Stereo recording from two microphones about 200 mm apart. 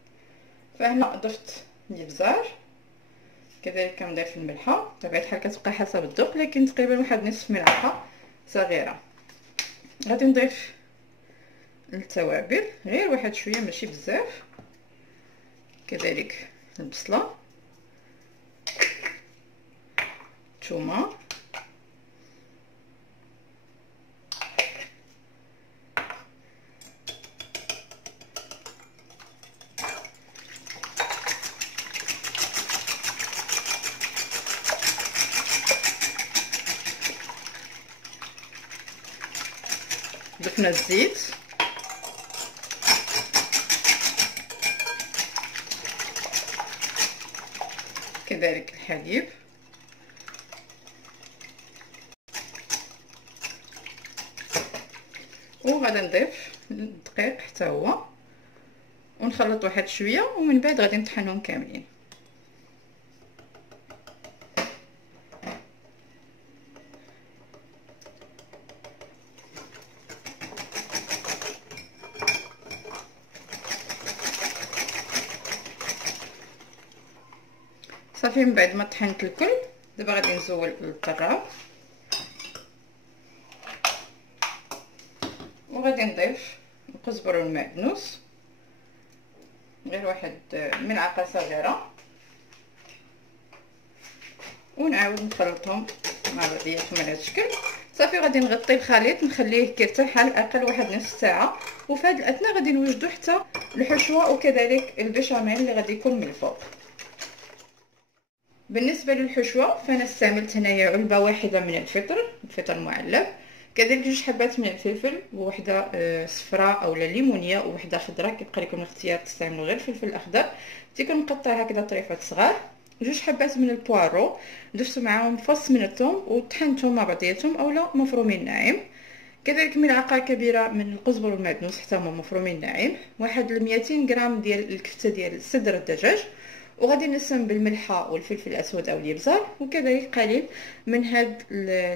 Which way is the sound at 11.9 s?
65° left (ahead or behind).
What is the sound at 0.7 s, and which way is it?
Speech, 60° left (ahead or behind).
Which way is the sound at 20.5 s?
60° left (ahead or behind).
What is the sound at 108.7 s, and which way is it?
Speech, 45° left (ahead or behind).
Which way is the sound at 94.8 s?
60° left (ahead or behind).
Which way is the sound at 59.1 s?
60° left (ahead or behind).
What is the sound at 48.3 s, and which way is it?
Speech, 60° left (ahead or behind).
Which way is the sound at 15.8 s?
60° left (ahead or behind).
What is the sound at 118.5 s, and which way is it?
Speech, 35° left (ahead or behind).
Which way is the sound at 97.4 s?
60° left (ahead or behind).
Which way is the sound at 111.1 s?
30° left (ahead or behind).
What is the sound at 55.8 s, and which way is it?
Speech, 60° left (ahead or behind).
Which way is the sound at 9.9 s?
60° left (ahead or behind).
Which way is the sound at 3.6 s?
60° left (ahead or behind).